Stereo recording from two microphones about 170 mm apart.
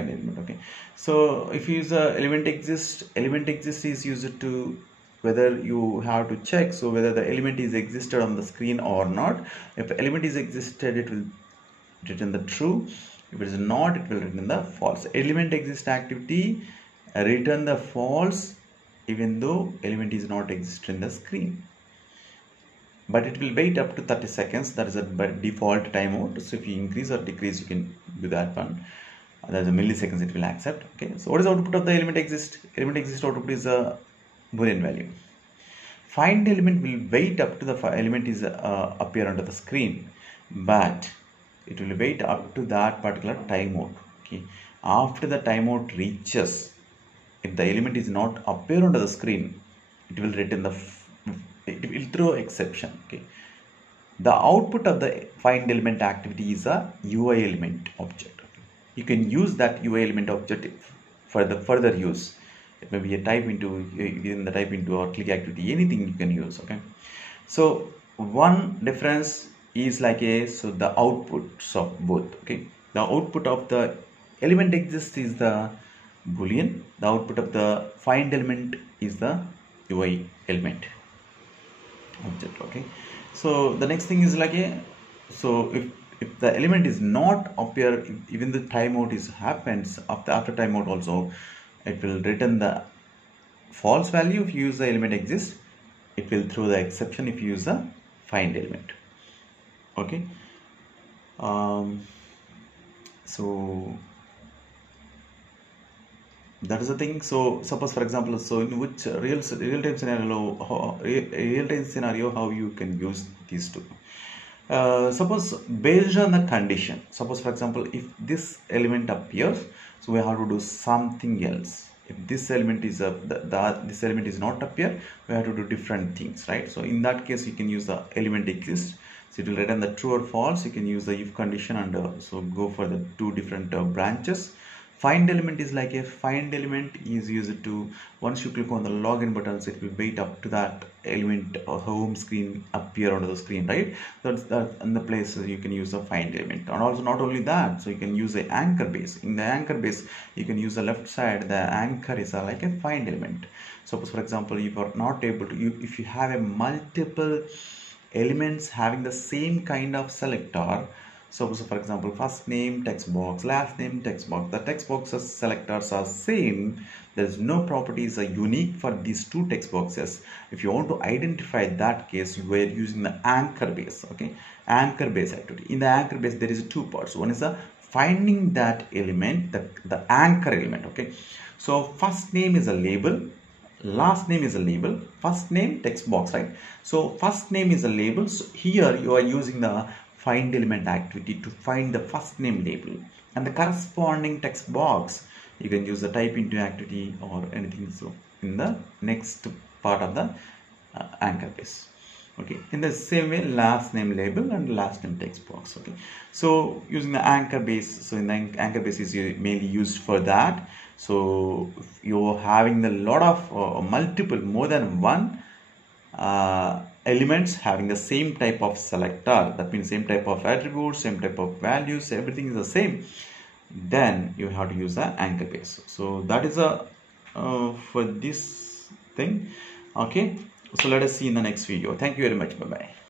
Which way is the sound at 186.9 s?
15° left (ahead or behind).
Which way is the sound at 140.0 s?
15° left (ahead or behind).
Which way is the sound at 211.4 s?
5° right (ahead or behind).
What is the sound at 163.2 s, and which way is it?
Speech, 15° left (ahead or behind).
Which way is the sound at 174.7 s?
15° left (ahead or behind).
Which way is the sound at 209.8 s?
10° left (ahead or behind).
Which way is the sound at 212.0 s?
10° left (ahead or behind).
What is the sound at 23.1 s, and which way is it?
A man's voice, 20° left (ahead or behind).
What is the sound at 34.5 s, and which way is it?
Speech, 10° left (ahead or behind).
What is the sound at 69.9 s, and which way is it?
Speech, 10° left (ahead or behind).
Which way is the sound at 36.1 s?
15° left (ahead or behind).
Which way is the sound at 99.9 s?
10° left (ahead or behind).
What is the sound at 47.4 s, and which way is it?
A man's voice, 10° left (ahead or behind).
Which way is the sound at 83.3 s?
15° left (ahead or behind).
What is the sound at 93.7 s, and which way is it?
Speech, 10° left (ahead or behind).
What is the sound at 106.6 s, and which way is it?
Speech, 15° left (ahead or behind).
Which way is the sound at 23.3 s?
15° left (ahead or behind).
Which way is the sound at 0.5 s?
15° left (ahead or behind).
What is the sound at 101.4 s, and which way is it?
Speech, 15° left (ahead or behind).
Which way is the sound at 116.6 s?
15° left (ahead or behind).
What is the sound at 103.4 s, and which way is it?
Speech, 15° left (ahead or behind).